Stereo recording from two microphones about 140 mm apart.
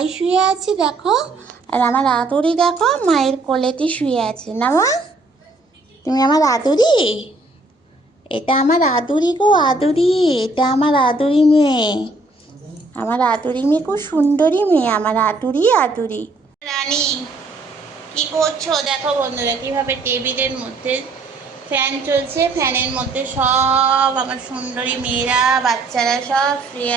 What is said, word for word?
শুয়ে আছি দেখো, আর আমার আদুরি দেখো মায়ের কোলেতে শুয়ে আছে না মা? তুমি আমার আদুরি? এটা আমার আদুরি গো, আদুরি। এটা আমার আদুরি মেয়ে, আমার আদুরি মেয়ে, খুব সুন্দরী মেয়ে আমার আদুরি। আদুরি রানী কি করছো দেখো বন্ধুরা, কীভাবে টেবিলের মধ্যে ফ্যান চলছে, ফ্যানের মধ্যে সব আমার সুন্দরী মেয়েরা বাচ্চারা সব শুয়ে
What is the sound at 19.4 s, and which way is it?
A woman's voice, 20° right (ahead or behind).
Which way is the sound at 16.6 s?
5° left (ahead or behind).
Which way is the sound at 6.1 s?
30° left (ahead or behind).